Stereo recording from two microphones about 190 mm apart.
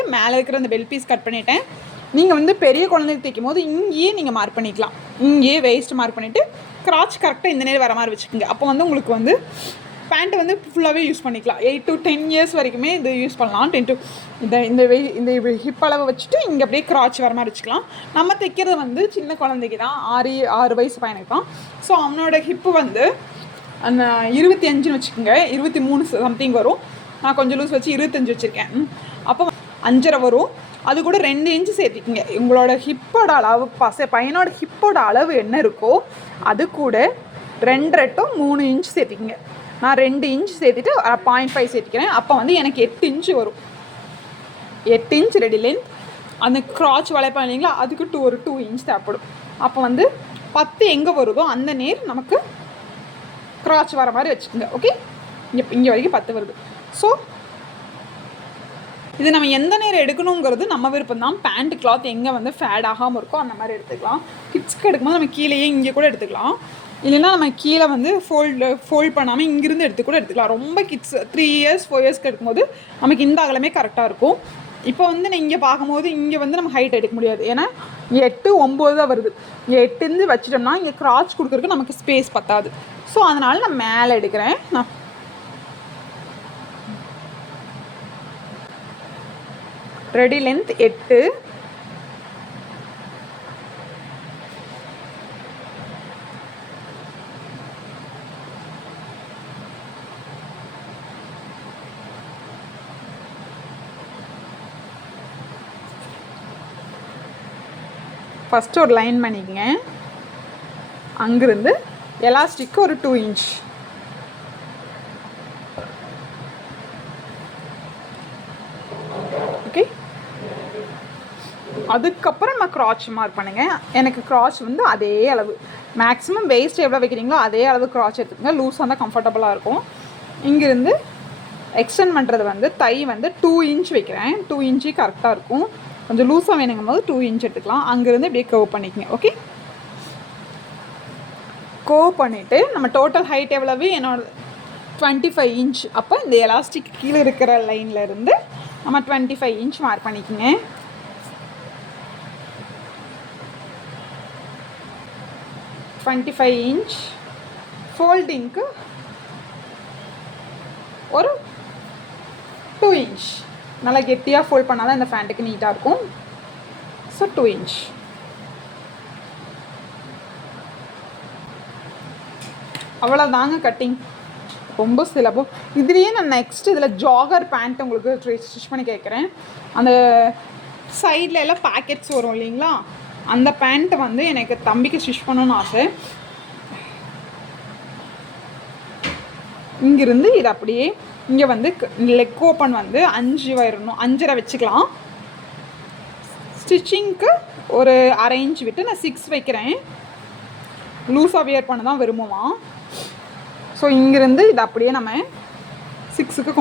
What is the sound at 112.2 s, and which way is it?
Speech, 20° left (ahead or behind).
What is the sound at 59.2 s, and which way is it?
A woman's voice, 35° left (ahead or behind).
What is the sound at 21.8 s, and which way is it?
Speech, 30° left (ahead or behind).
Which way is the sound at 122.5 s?
5° left (ahead or behind).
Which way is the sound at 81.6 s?
30° left (ahead or behind).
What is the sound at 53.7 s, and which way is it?
A woman's voice, 25° left (ahead or behind).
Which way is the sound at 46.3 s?
30° left (ahead or behind).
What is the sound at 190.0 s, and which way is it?
A woman's voice, 30° left (ahead or behind).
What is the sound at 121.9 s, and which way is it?
A woman's voice, 20° left (ahead or behind).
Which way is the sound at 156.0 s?
25° left (ahead or behind).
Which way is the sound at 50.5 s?
35° left (ahead or behind).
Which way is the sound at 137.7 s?
30° left (ahead or behind).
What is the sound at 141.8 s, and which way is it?
Speech, 10° left (ahead or behind).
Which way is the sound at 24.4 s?
25° left (ahead or behind).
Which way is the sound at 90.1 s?
5° left (ahead or behind).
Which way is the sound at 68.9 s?
35° left (ahead or behind).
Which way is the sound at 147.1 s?
45° left (ahead or behind).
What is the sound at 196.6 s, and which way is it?
A woman's voice, 30° left (ahead or behind).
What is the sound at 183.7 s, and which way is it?
A woman's voice, 40° left (ahead or behind).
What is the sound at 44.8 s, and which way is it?
A woman's voice, 20° left (ahead or behind).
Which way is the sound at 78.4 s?
5° left (ahead or behind).